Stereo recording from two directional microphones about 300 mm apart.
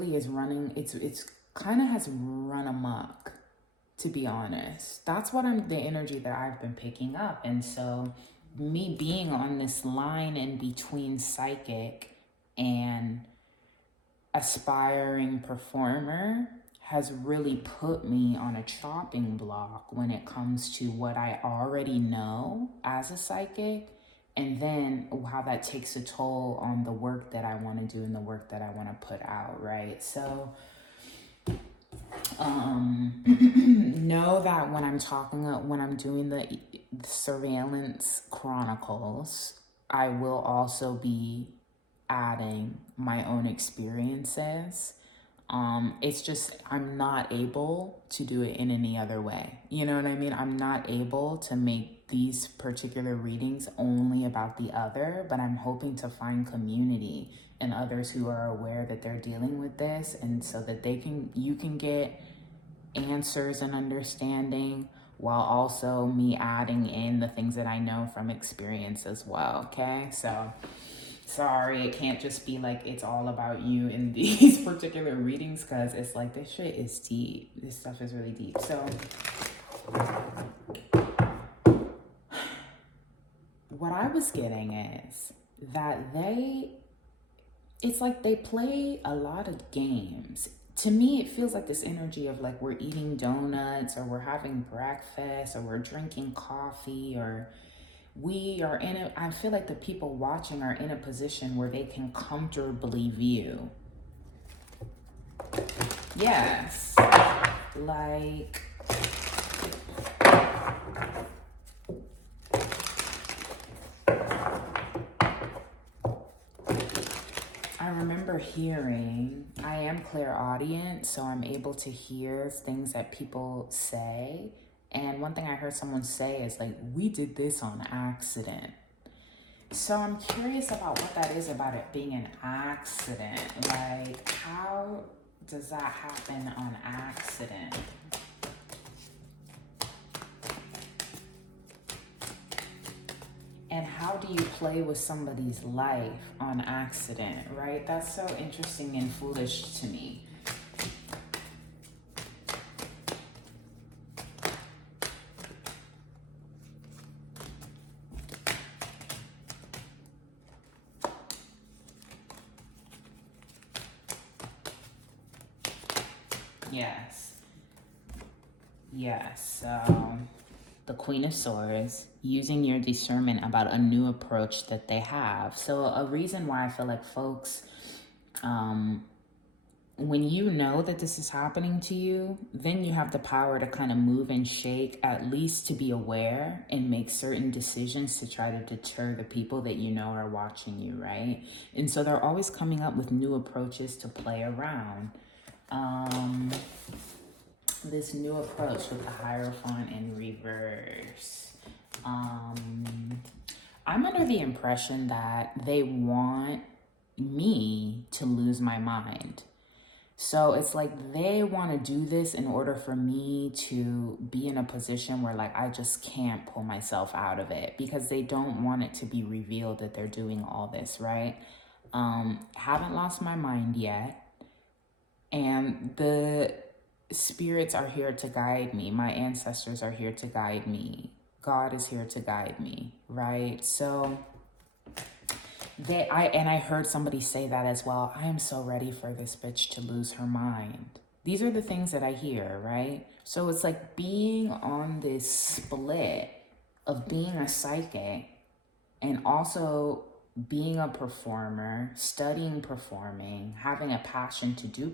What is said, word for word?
is running, it's it's kind of has run amok, to be honest. That's what I'm, the energy that I've been picking up. And so me being on this line in between psychic and aspiring performer has really put me on a chopping block when it comes to what I already know as a psychic, and then how that takes a toll on the work that I want to do and the work that I want to put out, right? So um, know that when I'm talking, when I'm doing the Surveillance Chronicles, I will also be adding my own experiences. Um, it's just, I'm not able to do it in any other way. You know what I mean? I'm not able to make these particular readings only about the other, but I'm hoping to find community and others who are aware that they're dealing with this, and so that they can, you can get answers and understanding, while also me adding in the things that I know from experience as well. Okay, so sorry, it can't just be like it's all about you in these particular readings, because it's like, this shit is deep. This stuff is really deep. So what I was getting is that they, it's like they play a lot of games. To me, it feels like this energy of like we're eating donuts, or we're having breakfast, or we're drinking coffee, or we are in a, I feel like the people watching are in a position where they can comfortably view. Yes. Like, I remember hearing, I am clairaudient, so I'm able to hear things that people say. And one thing I heard someone say is like, we did this on accident. So I'm curious about what that is about it being an accident. Like, how does that happen on accident? And how do you play with somebody's life on accident, right? That's so interesting and foolish to me. Yes. Yes. So the Queen of Swords, using your discernment about a new approach that they have. So a reason why I feel like folks, um, when you know that this is happening to you, then you have the power to kind of move and shake, at least to be aware and make certain decisions to try to deter the people that you know are watching you, right? And so they're always coming up with new approaches to play around. Um, this new approach with the Hierophant in reverse. Um, I'm under the impression that they want me to lose my mind. So it's like they want to do this in order for me to be in a position where like I just can't pull myself out of it, because they don't want it to be revealed that they're doing all this, right? Um, haven't lost my mind yet. And the spirits are here to guide me. My ancestors are here to guide me. God is here to guide me, right? So they, I, and I heard somebody say that as well. I am so ready for this bitch to lose her mind. These are the things that I hear, right? So it's like being on this split of being a psychic and also being a performer, studying performing, having a passion to do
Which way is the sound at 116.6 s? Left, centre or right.
Centre.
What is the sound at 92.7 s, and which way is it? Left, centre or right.
Speech, centre.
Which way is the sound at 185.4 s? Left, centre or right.
Centre.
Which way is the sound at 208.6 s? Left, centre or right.
Centre.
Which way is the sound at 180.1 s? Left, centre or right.
Centre.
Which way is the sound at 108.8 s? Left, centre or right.
Centre.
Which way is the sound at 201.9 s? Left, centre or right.
Centre.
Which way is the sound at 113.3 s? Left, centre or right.
Centre.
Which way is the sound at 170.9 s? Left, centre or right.
Centre.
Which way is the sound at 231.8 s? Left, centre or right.
Centre.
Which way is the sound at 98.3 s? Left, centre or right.
Centre.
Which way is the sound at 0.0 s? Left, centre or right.
Centre.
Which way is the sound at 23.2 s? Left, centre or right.
Centre.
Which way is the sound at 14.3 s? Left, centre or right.
Centre.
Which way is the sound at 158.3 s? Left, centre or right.
Centre.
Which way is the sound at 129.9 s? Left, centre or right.
Centre.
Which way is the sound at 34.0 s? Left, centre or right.
Centre.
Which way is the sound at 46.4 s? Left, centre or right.
Centre.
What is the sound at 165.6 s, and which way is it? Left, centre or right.
Tap, centre.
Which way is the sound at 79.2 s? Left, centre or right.
Centre.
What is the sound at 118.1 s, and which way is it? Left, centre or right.
Speech, centre.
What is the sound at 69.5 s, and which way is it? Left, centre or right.
Speech, centre.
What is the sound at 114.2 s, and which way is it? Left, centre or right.
Tap, centre.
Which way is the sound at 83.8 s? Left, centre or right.
Centre.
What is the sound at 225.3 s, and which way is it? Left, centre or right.
Speech, centre.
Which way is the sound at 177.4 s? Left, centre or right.
Centre.